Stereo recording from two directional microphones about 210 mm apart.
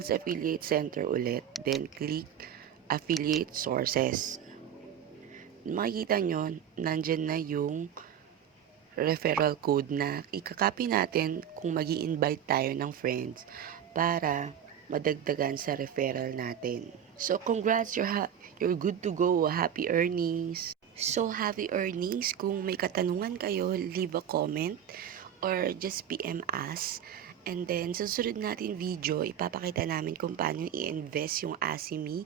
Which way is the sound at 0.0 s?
45° right (ahead or behind).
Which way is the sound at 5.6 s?
45° right (ahead or behind).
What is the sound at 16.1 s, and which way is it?
Speech, 45° right (ahead or behind).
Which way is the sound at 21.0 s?
35° right (ahead or behind).